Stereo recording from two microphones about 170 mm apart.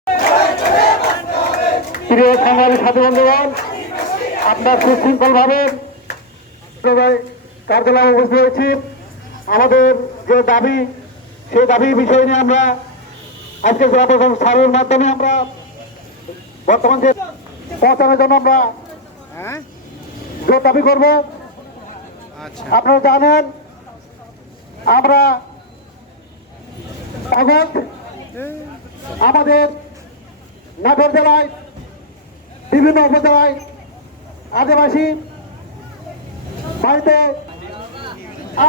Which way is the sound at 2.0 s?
60° left (ahead or behind).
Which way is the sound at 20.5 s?
65° left (ahead or behind).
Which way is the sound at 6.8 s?
70° left (ahead or behind).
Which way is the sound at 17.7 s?
65° left (ahead or behind).